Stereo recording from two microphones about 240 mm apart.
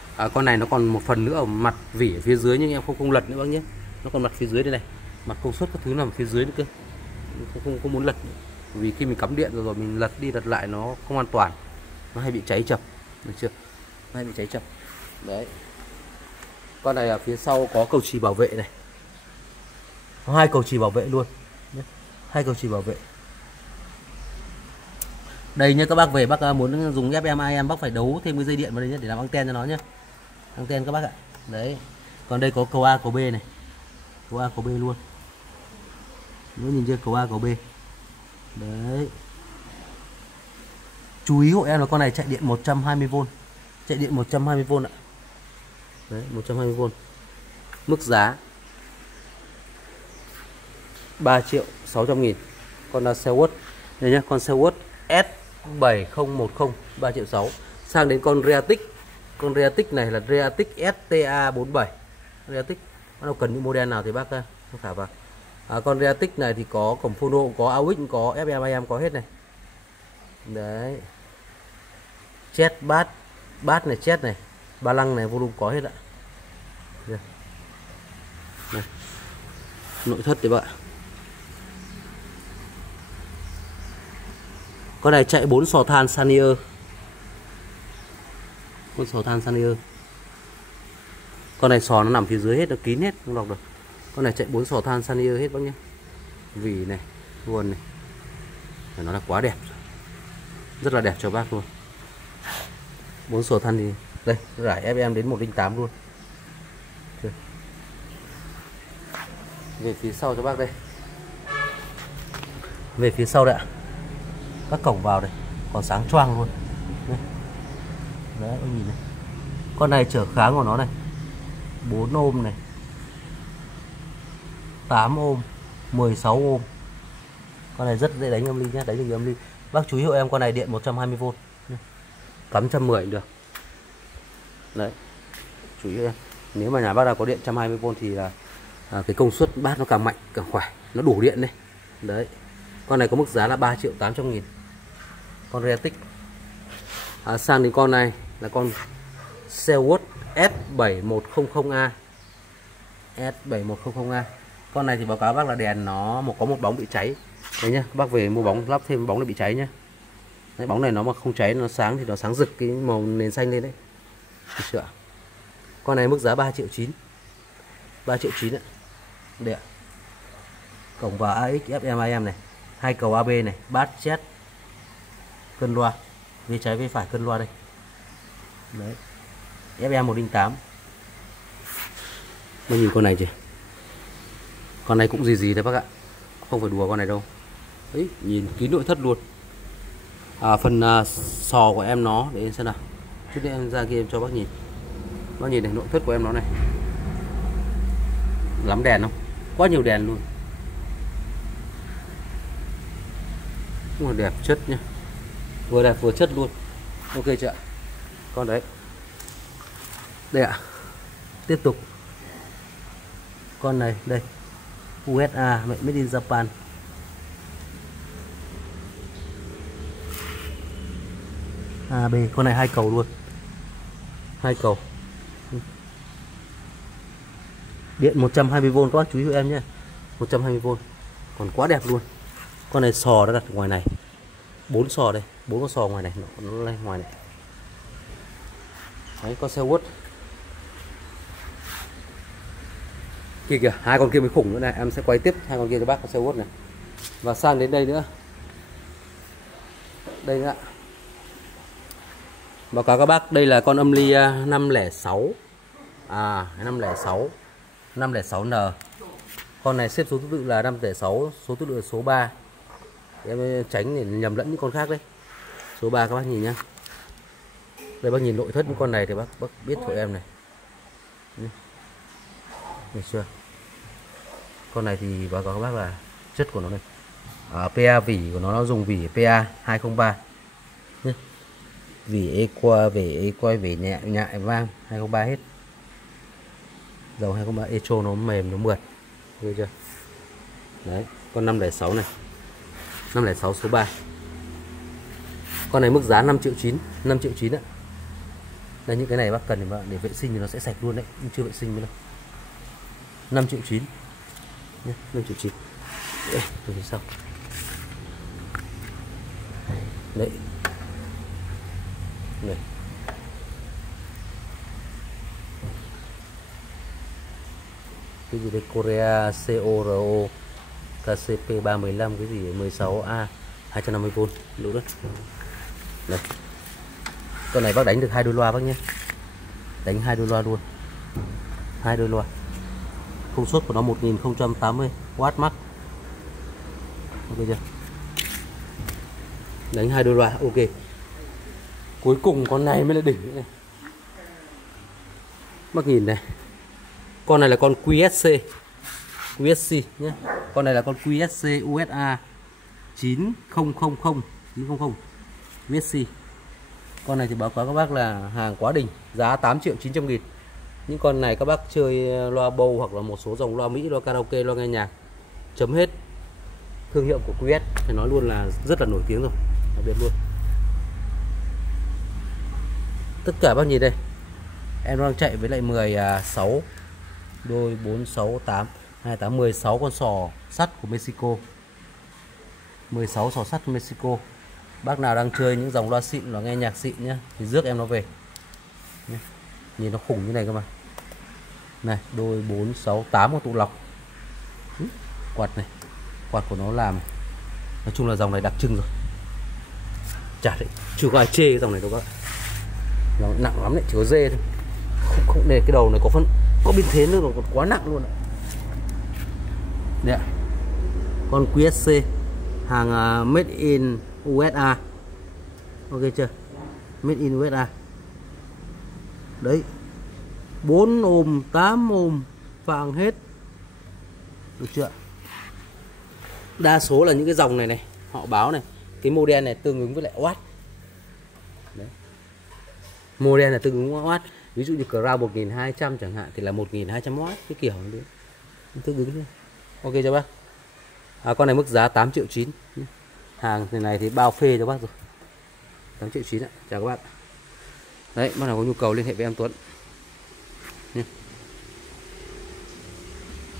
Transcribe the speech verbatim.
À, con này nó còn một phần nữa ở mặt vỉ ở phía dưới nhưng em không không lật nữa bác nhé. Nó còn mặt phía dưới đây này, mặt công suất các thứ nằm phía dưới nữa cơ, không không, không muốn lật nữa. Vì khi mình cắm điện rồi rồi mình lật đi lật lại nó không an toàn, nó hay bị cháy chập, được chưa? Nó hay bị cháy chập. Đấy. Con này ở phía sau có cầu chì bảo vệ này, có hai cầu chì bảo vệ luôn, hai cầu chì bảo vệ. Đây nhé, các bác về bác muốn dùng ép em i em bác phải đấu thêm cái dây điện vào đây nhé để làm anten cho nó nhé, anten các bác ạ. Đấy. Còn đây có cầu A cầu B này, cầu A cầu B luôn. Nó nhìn chưa, cầu A cầu B. Đấy. Chú ý hộ em là con này chạy điện một trăm hai mươi vôn, chạy điện một trăm hai mươi vôn ạ. Đấy, một trăm hai mươi vôn. Mức giá ba triệu sáu trăm nghìn. Con là Seoworth. Đây nhá, con Seoworth S bảy không một không ba triệu sáu. Sang đến con Reatic. Con Reatic này là Reatic S T A bốn bảy. Reatic nó nào cần những model nào thì bác tham khảo vào. À, con Reatic này thì có cổng phono, có a u ích, có ép em i em, có hết này. Đấy. Chat bass, bass này, chat này, ba lăng này, volume có hết ạ. Này. Nội thất thì bạn. Con này chạy bốn sò than Sanier. Con sò than Sanier. Con này sò nó nằm phía dưới hết, nó kín hết, không lọc được. Con này chạy bốn sò than Sanier hết bác nhé. Vỉ này, nguồn này. Nó là quá đẹp. Rất là đẹp cho bác luôn. Bốn sò than thì đây, rải ép em đến một không tám luôn. Về phía sau cho bác đây. Về phía sau đã. Các cổng vào đây còn sáng choang luôn. Đây. Đấy, anh nhìn này. Con này trở kháng của nó này, bốn ôm này, tám ôm, mười sáu ôm. Con này rất dễ đánh âm ly nhé, đánh được âm ly. Bác chú ý hộ em, con này điện một trăm hai mươi vôn. Cắm một trăm mười được. Đấy. Chú ý em. Nếu mà nhà bác nào có điện một trăm hai mươi vôn thì là à, cái công suất bát nó càng mạnh càng khỏe, nó đủ điện đây. Đấy. Con này có mức giá là ba triệu tám trăm nghìn. Con Reatic. À, sang đến con này là con Seoworth S bảy một không không A. S bảy một không không A. Con này thì báo cáo bác là đèn nó một có một bóng bị cháy. Đấy nhá, bác về mua bóng lắp thêm bóng này bị cháy nhá. Đấy, bóng này nó mà không cháy nó sáng thì nó sáng rực cái màu nền xanh lên đấy. Được chưa? Con này mức giá ba triệu chín. ba triệu chín ạ. Đây ạ. Cổng vào a ích ép em i em này, hai cầu a bê này, bass chat, cân loa, về trái về phải cân loa đây. Đấy. ép em một không tám. Bao nhiêu con này chị? Con này cũng gì gì đấy bác ạ. Không phải đùa con này đâu. Đấy, nhìn kín nội thất luôn. À, phần uh, sò của em nó để em xem nào. Chút nữa em ra kia em cho bác nhìn. Bác nhìn này, nội thất của em nó này. Lắm đèn không? Quá nhiều đèn luôn. Cũng là đẹp chất nhá. Vừa đẹp vừa chất luôn. Ok chưa ạ? Con đấy. Đây ạ. Tiếp tục. Con này đây. u ét a made in Japan. a bê, con này hai cầu luôn. Hai cầu. Điện một trăm hai mươi vôn các bác chú ý cho em nhé. một trăm hai mươi vôn. Còn quá đẹp luôn. Con này sò đã đặt ngoài này. bốn sò đây, bốn con sò ngoài này, nó lên ngoài này. Đấy, con xe vuốt kia kìa, hai con kia mới khủng nữa này, em sẽ quay tiếp hai con kia cho bác con xe vuốt này. Và sang đến đây nữa, đây nữa. Báo cáo các bác, đây là con âm ly năm không sáu, à năm không sáu, năm không sáu N. Con này xếp số thứ tự là năm không sáu, số thứ tự là số ba. Em tránh để nhầm lẫn những con khác đấy. Số ba các bác nhìn nhá. Đây bác nhìn nội thất những con này thì bác bác biết của em này. Được chưa? Con này thì báo cáo các bác là chất của nó đây. À, pê a vỉ của nó nó dùng vỉ pê a hai không ba. Nhé. Vỉ Equa, vỉ Equa, vỉ nhẹ nhại vang hai không ba hết. Dầu hai không ba Echo nó mềm nó mượt. Được chưa? Đấy, con năm không sáu này. năm không sáu số ba. Con này mức giá năm triệu chín, năm triệu chín ạ. Đây những cái này bác cần thì để vệ sinh thì nó sẽ sạch luôn đấy, nhưng chưa vệ sinh nữa đâu. năm triệu chín. Nhé, năm triệu chín. Đây, từ phía sau. Đấy. Này. Cái gì đây, Korea xê o rờ o ca xê pê ba một lăm, cái gì mười sáu A hai trăm năm mươi vôn lũ đất. Đây. Con này bác đánh được hai đôi loa bác nhé. Đánh hai đôi loa luôn. Hai đôi loa. Công suất của nó một nghìn không trăm tám mươi oát max. Ok chưa? Đánh hai đôi loa, ok. Cuối cùng con này mới là đỉnh này. Bác nhìn này. Con này là con quy ét xê. quy ét xê nhé. Con này là con quy ét xê u ét a chín không không không chín không không quy ét xê. Con này thì báo cáo các bác là hàng quá đỉnh, giá tám triệu chín trăm nghìn. Những con này các bác chơi loa bầu hoặc là một số dòng loa Mỹ, loa karaoke, loa nghe nhạc chấm hết. Thương hiệu của quy ét phải nói luôn là rất là nổi tiếng rồi, đặc biệt luôn. Tất cả bác nhìn đây, em đang chạy với lại mười sáu đôi bốn sáu tám hai tám mười sáu con sò sắt của Mexico, mười sáu sò sắt của Mexico. Bác nào đang chơi những dòng loa xịn, loa nghe nhạc xịn nhá thì rước em nó về nhé. Nhìn nó khủng như này cơ mà. Này, đôi bốn sáu tám con tụ lọc. Quạt này, quạt của nó làm, nói chung là dòng này đặc trưng rồi. Chả đấy, chưa có ai chê cái dòng này đâu các bạn. Nó nặng lắm đấy, chỉ có dê thôi. Không, không để cái đầu này có phân, có biên thế nữa rồi, còn quá nặng luôn ạ. Đây ạ. Con quy ét xê hàng uh, made in u ét a. Ok chưa? Made in u ét a. Đấy. bốn ôm, tám ôm, vàng hết. Được chưa? Đa số là những cái dòng này này, họ báo này, cái model này tương ứng với lại oát. Đấy. Model này tương ứng với oát. Ví dụ như Crown một nghìn hai trăm chẳng hạn thì là một nghìn hai trăm oát, cái kiểu đấy. Tương ứng thôi. Ok cho bác. À, con này mức giá tám triệu chín. Hàng này này thì bao phê cho bác rồi. tám triệu chín ạ. Chào các bạn. Đấy, bác nào có nhu cầu liên hệ với em Tuấn.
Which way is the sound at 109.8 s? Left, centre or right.
Centre.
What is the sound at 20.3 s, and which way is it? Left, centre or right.
A man's voice, centre.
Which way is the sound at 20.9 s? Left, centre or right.
Centre.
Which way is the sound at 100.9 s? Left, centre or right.
Centre.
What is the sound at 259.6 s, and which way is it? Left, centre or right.
Speech, centre.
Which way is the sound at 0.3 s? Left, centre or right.
Centre.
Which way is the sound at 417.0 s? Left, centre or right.
Centre.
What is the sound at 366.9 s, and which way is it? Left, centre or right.
Speech, centre.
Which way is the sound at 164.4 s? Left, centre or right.
Centre.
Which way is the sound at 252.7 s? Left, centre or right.
Left.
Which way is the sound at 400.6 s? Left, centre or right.
Left.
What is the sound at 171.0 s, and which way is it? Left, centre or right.
Speech, centre.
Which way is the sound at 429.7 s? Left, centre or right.
Left.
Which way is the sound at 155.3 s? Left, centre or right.
Centre.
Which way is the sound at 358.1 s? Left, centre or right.
Centre.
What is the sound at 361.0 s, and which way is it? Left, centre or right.
Speech, left.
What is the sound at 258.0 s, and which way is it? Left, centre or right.
Speech, centre.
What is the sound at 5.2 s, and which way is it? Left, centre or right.
A man's voice, centre.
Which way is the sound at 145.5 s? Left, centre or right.
Centre.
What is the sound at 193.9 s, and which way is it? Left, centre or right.
Speech, left.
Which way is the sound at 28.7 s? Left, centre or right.
Centre.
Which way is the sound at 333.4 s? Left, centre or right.
Centre.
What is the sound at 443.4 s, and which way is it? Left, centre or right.
Speech, centre.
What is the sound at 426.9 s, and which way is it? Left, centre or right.
Speech, left.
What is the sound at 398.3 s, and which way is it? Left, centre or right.
Speech, left.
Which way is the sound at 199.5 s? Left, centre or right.
Left.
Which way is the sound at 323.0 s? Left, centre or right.
Centre.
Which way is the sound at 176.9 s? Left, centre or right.
Centre.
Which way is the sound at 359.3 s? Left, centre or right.
Centre.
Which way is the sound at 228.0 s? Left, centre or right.
Centre.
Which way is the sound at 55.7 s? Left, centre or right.
Centre.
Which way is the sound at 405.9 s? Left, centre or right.
Centre.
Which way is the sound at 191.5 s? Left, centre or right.
Left.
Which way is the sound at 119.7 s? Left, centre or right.
Centre.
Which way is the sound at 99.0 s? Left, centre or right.
Centre.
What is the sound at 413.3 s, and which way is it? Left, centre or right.
A man's voice, centre.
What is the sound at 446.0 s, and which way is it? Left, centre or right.
Speech, centre.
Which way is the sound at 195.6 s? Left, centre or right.
Centre.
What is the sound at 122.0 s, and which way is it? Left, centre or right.
A man's voice, centre.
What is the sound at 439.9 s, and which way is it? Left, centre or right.
Speech, centre.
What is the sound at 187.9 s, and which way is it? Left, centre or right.
Speech, left.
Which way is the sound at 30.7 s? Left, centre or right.
Left.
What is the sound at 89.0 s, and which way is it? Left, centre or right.
Speech, left.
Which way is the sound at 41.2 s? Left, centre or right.
Centre.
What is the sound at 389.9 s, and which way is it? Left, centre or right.
Speech, centre.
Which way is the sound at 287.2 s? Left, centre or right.
Centre.